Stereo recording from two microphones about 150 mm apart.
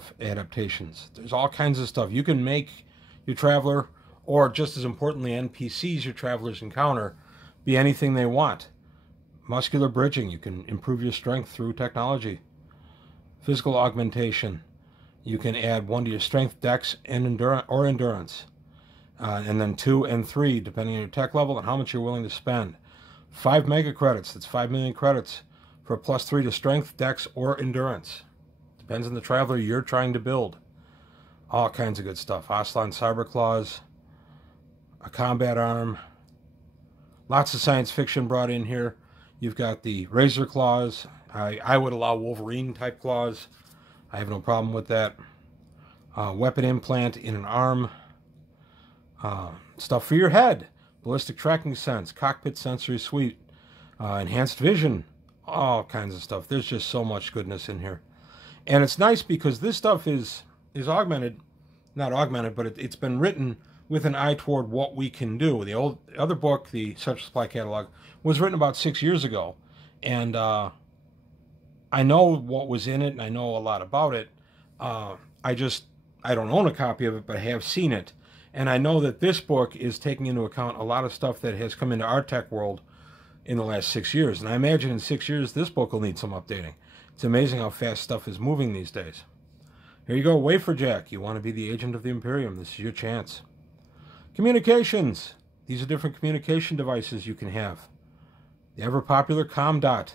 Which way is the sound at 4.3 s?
5° right (ahead or behind).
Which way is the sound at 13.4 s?
30° right (ahead or behind).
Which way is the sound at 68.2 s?
20° right (ahead or behind).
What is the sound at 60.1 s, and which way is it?
Speech, 20° right (ahead or behind).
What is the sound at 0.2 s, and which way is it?
Speech, 30° right (ahead or behind).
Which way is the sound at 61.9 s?
Centre (ahead or behind).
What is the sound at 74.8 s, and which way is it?
Speech, 10° right (ahead or behind).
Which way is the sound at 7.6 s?
15° right (ahead or behind).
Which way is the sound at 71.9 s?
40° right (ahead or behind).